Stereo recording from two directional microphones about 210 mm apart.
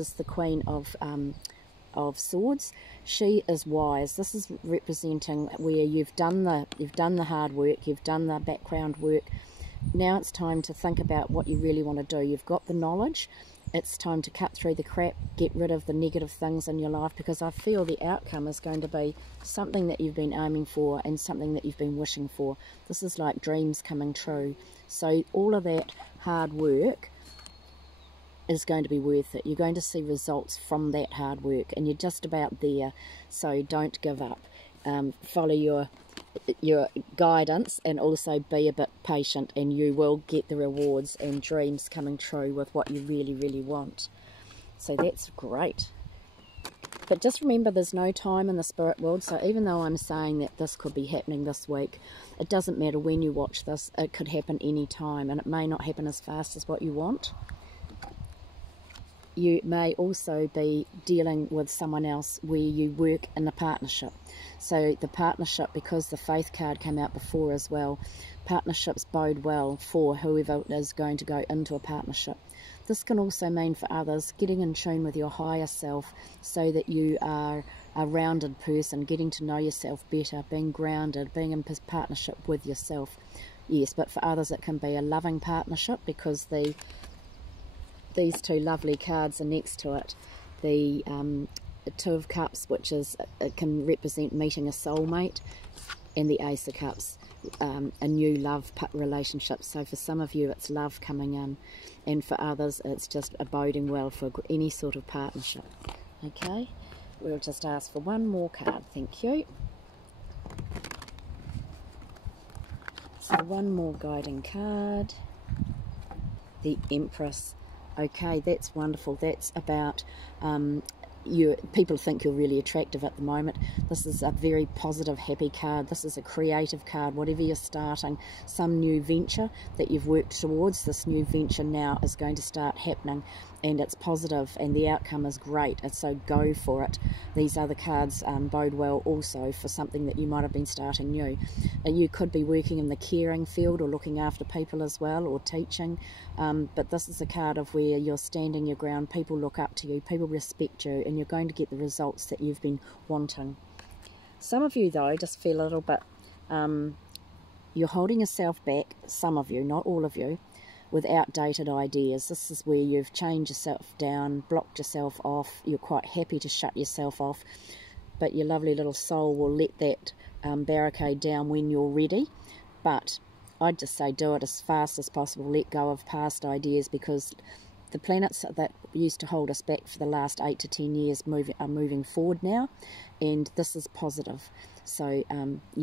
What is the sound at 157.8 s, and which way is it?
Speech, 20° right (ahead or behind).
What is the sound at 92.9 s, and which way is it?
Speech, 15° right (ahead or behind).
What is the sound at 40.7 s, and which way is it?
Speech, 35° right (ahead or behind).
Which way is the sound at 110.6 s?
10° right (ahead or behind).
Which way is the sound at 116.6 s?
20° right (ahead or behind).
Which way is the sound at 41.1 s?
20° right (ahead or behind).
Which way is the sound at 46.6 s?
15° right (ahead or behind).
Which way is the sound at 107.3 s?
20° right (ahead or behind).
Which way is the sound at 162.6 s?
20° right (ahead or behind).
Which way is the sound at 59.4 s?
20° right (ahead or behind).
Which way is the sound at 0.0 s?
20° right (ahead or behind).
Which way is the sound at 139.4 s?
20° right (ahead or behind).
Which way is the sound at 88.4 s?
20° right (ahead or behind).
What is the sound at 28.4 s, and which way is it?
Speech, 20° right (ahead or behind).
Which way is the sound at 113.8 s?
25° right (ahead or behind).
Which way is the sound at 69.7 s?
20° right (ahead or behind).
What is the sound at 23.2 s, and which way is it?
Speech, 20° right (ahead or behind).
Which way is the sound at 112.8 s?
15° right (ahead or behind).